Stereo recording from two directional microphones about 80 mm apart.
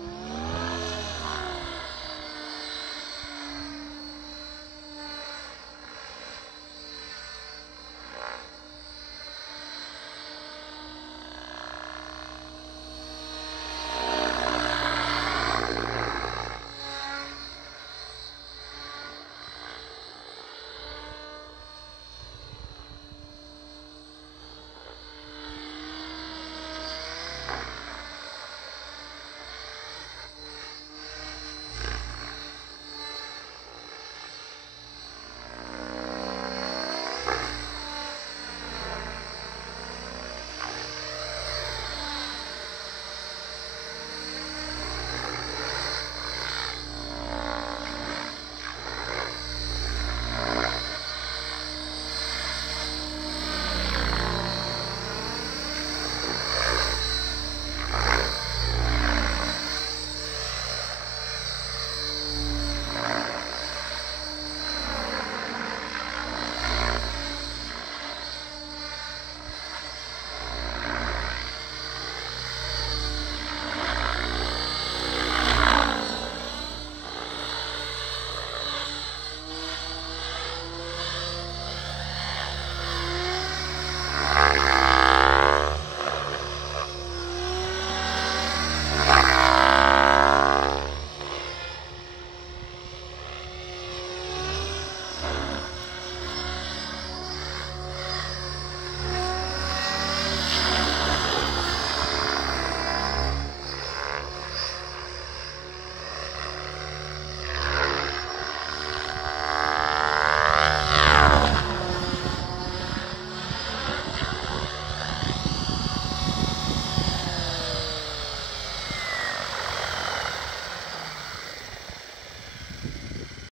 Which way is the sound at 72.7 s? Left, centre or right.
Centre.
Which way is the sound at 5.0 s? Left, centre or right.
Right.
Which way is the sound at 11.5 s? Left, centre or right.
Left.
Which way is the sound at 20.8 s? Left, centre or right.
Centre.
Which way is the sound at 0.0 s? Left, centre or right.
Left.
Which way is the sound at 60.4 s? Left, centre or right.
Right.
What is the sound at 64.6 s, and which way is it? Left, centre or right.
Vehicle, centre.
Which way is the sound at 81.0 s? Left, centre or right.
Centre.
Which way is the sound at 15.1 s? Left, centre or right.
Centre.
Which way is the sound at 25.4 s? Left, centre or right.
Centre.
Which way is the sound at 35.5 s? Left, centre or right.
Right.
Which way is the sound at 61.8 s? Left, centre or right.
Centre.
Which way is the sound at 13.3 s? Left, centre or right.
Left.